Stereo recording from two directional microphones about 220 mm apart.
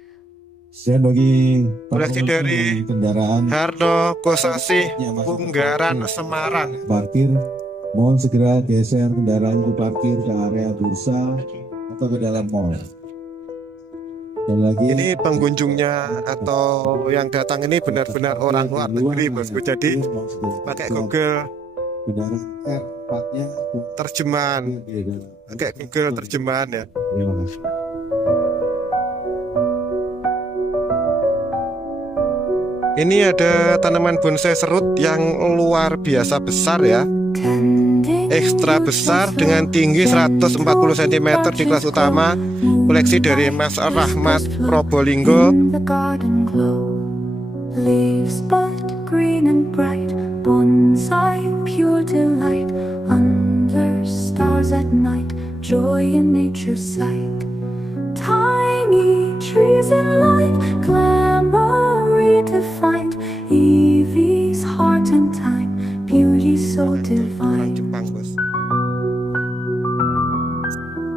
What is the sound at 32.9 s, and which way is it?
Speech, centre (ahead or behind).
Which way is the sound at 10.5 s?
45° right (ahead or behind).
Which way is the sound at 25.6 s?
15° right (ahead or behind).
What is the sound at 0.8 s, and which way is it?
A man's voice, 25° right (ahead or behind).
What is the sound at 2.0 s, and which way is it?
Speech, 5° left (ahead or behind).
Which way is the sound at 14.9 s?
20° right (ahead or behind).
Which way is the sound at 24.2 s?
15° right (ahead or behind).